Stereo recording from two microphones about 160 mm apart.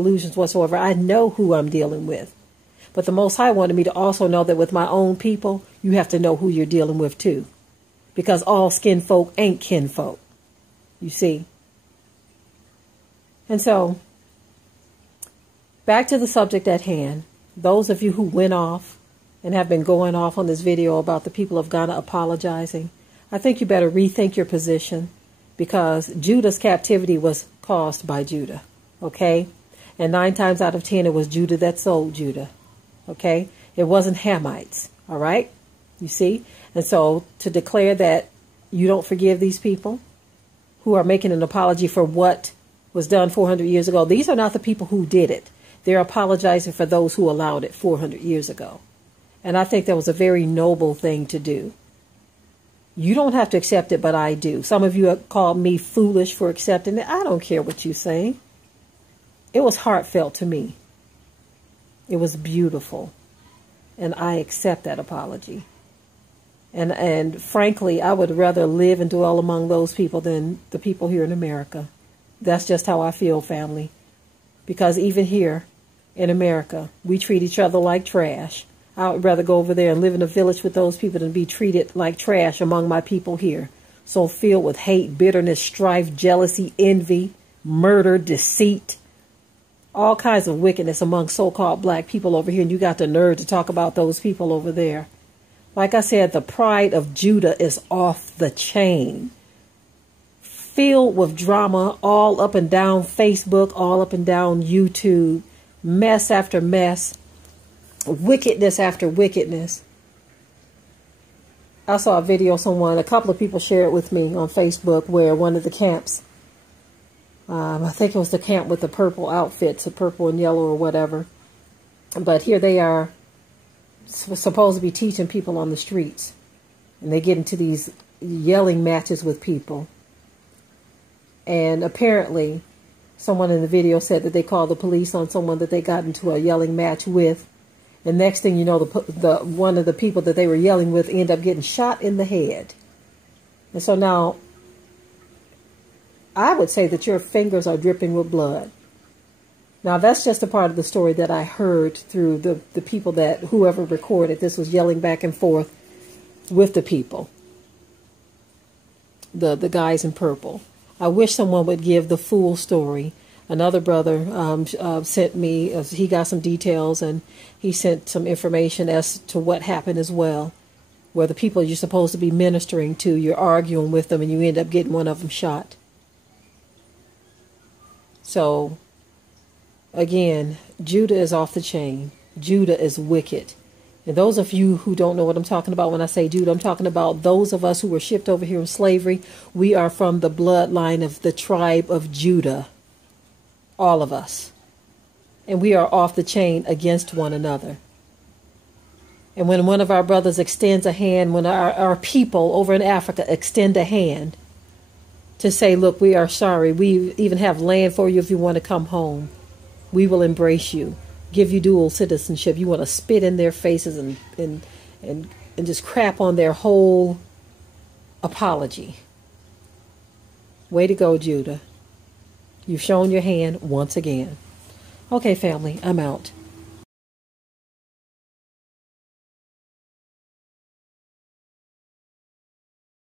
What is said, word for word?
illusions whatsoever. I know who I'm dealing with. But the Most High wanted me to also know that with my own people, you have to know who you're dealing with too. Because all skin folk ain't kinfolk. You see. And so, back to the subject at hand. Those of you who went off and have been going off on this video about the people of Ghana apologizing, I think you better rethink your position, because Judah's captivity was caused by Judah. Okay? And nine times out of ten, it was Judah that sold Judah. Okay? It wasn't Hamites. All right? You see? And so to declare that you don't forgive these people who are making an apology for what was done four hundred years ago, these are not the people who did it. They're apologizing for those who allowed it four hundred years ago. And I think that was a very noble thing to do. You don't have to accept it, but I do. Some of you have called me foolish for accepting it. I don't care what you're saying. It was heartfelt to me. It was beautiful. And I accept that apology. And, and frankly, I would rather live and dwell among those people than the people here in America. That's just how I feel, family. Because even here in America, we treat each other like trash. I would rather go over there and live in a village with those people than be treated like trash among my people here. So filled with hate, bitterness, strife, jealousy, envy, murder, deceit, all kinds of wickedness among so-called black people over here. And you got the nerve to talk about those people over there. Like I said, the pride of Judah is off the chain. Filled with drama all up and down Facebook, all up and down YouTube, mess after mess, wickedness after wickedness. I saw a video someone, a couple of people shared it with me on Facebook, where one of the camps, um, I think it was the camp with the purple outfits, the purple and yellow or whatever. But here they are, supposed to be teaching people on the streets. And they get into these yelling matches with people. And apparently, someone in the video said that they called the police on someone that they got into a yelling match with. And next thing you know, the, the one of the people that they were yelling with ended up getting shot in the head. And so now, I would say that your fingers are dripping with blood. Now, that's just a part of the story that I heard through the, the people that, whoever recorded this was yelling back and forth with the people. The, the guys in purple. I wish someone would give the full story. Another brother um, uh, sent me, uh, he got some details, and he sent some information as to what happened as well. Where the people you're supposed to be ministering to, you're arguing with them, and you end up getting one of them shot. So, again, Judah is off the chain. Judah is wicked. And those of you who don't know what I'm talking about when I say Judah, I'm talking about those of us who were shipped over here in slavery. We are from the bloodline of the tribe of Judah. All of us. And we are off the chain against one another. And when one of our brothers extends a hand, when our, our people over in Africa extend a hand to say, look, we are sorry. We even have land for you if you want to come home. We will embrace you. Give you dual citizenship. You want to spit in their faces and, and, and, and just crap on their whole apology. Way to go, Judah. You've shown your hand once again. Okay, family, I'm out.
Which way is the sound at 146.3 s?
15° left (ahead or behind).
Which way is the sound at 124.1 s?
15° left (ahead or behind).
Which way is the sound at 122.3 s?
15° left (ahead or behind).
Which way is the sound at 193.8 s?
Centre (ahead or behind).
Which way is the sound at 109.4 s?
20° left (ahead or behind).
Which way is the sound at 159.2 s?
Centre (ahead or behind).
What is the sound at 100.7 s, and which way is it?
Speech, 10° left (ahead or behind).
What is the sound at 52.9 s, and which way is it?
Speech, 10° left (ahead or behind).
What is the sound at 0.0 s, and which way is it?
Speech, 10° left (ahead or behind).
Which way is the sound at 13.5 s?
10° left (ahead or behind).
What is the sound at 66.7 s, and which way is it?
Speech, 10° left (ahead or behind).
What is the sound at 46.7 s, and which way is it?
Speech, 10° left (ahead or behind).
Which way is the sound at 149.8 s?
15° left (ahead or behind).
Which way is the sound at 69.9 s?
10° left (ahead or behind).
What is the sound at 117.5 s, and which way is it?
A woman's voice, 15° left (ahead or behind).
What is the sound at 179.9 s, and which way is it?
Speech, 5° left (ahead or behind).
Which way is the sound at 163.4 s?
Centre (ahead or behind).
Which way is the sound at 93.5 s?
5° left (ahead or behind).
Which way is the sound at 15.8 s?
10° left (ahead or behind).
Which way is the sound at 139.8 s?
15° left (ahead or behind).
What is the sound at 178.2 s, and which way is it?
Speech, centre (ahead or behind).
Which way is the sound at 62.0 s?
10° left (ahead or behind).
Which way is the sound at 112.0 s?
15° left (ahead or behind).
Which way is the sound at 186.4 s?
Centre (ahead or behind).